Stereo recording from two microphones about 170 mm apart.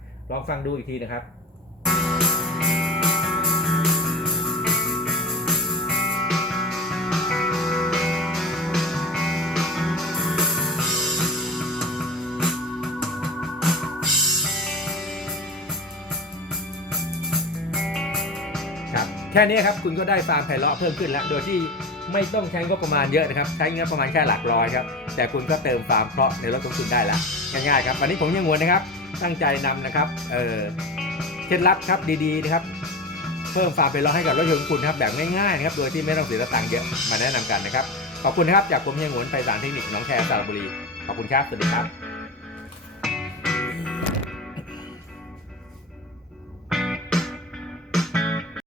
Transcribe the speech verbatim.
ลองฟังดูอีกทีนะครับแค่นี้ครับคุณก็ได้ความไพเราะเพิ่มขึ้นแล้วโดยที่ไม่ต้องใช้งบประมาณเยอะนะครับใช้งบประมาณแค่หลักร้อยครับแต่คุณก็เติมความเพราะในรถของคุณได้แล้วง่ายๆครับวันนี้ผมยังงวนนะครับตั้งใจนำนะครับเออเคล็ดลับครับดีๆนะครับเพิ่มความไพเราะให้กับรถยนต์ของคุณครับแบบง่ายๆนะครับโดยที่ไม่ต้องเสียตังค์เยอะมาแนะนำกันนะครับขอบคุณครับจากผมยังงวนไปสารเทคนิคหนองแคสระบุรีขอบคุณครับสวัสดีครับ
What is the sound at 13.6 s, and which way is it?
Music, centre (ahead or behind).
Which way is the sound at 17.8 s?
Centre (ahead or behind).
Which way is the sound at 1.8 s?
Centre (ahead or behind).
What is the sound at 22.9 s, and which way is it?
Speech, 65° left (ahead or behind).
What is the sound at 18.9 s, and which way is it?
Speech, 65° left (ahead or behind).